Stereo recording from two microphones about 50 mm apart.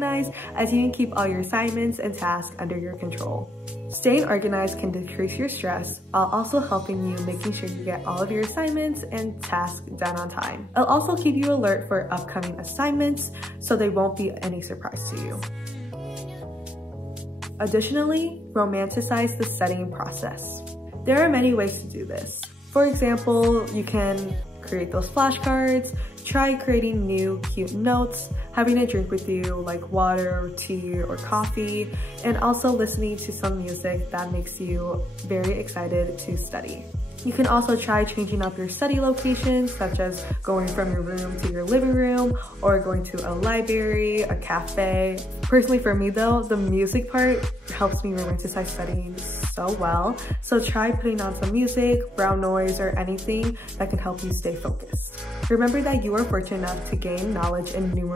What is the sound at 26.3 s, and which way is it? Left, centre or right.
Speech, right.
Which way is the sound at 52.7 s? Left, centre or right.
Right.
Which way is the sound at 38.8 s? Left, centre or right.
Right.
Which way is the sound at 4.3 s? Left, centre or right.
Right.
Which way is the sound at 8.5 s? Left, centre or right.
Right.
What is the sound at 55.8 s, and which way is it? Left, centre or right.
Speech, right.